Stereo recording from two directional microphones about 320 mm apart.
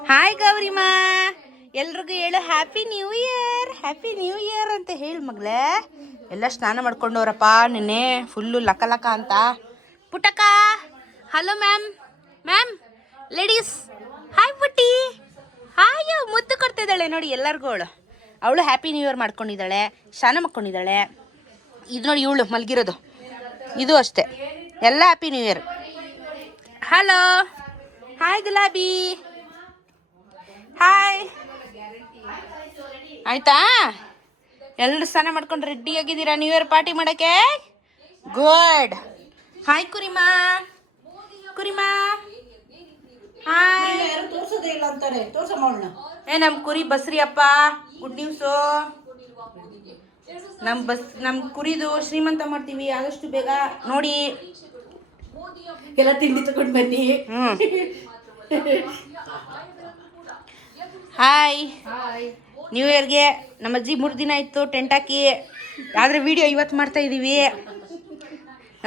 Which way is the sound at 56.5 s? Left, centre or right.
Centre.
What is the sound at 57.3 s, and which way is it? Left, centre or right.
Speech, centre.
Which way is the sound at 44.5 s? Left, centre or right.
Right.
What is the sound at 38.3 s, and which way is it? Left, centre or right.
A woman's voice, centre.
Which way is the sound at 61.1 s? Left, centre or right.
Centre.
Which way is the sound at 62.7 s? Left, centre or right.
Centre.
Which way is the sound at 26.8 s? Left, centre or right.
Centre.